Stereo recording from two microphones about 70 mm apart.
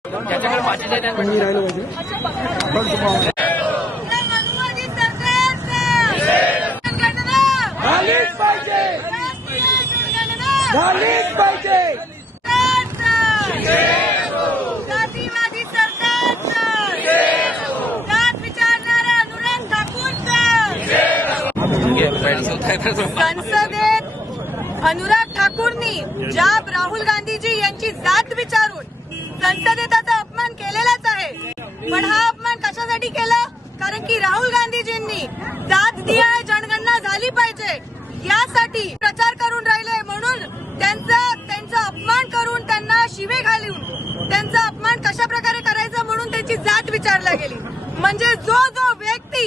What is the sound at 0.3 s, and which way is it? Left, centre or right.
Chatter, left.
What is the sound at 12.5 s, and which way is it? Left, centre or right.
Vehicle, centre.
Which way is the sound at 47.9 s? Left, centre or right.
Centre.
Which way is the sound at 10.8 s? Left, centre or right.
Right.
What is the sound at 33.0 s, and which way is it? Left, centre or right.
Speech, centre.